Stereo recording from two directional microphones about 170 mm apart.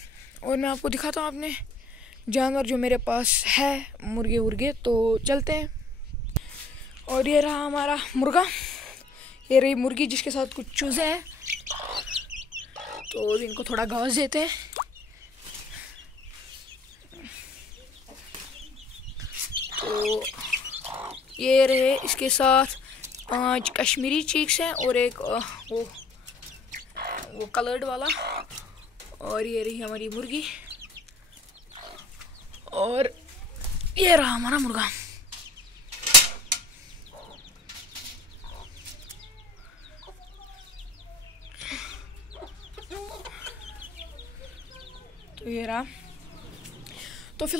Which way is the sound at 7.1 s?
Centre (ahead or behind).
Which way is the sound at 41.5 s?
5° right (ahead or behind).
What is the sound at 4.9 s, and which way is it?
Speech, 30° right (ahead or behind).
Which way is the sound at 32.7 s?
40° right (ahead or behind).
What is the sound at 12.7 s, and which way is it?
Chicken, centre (ahead or behind).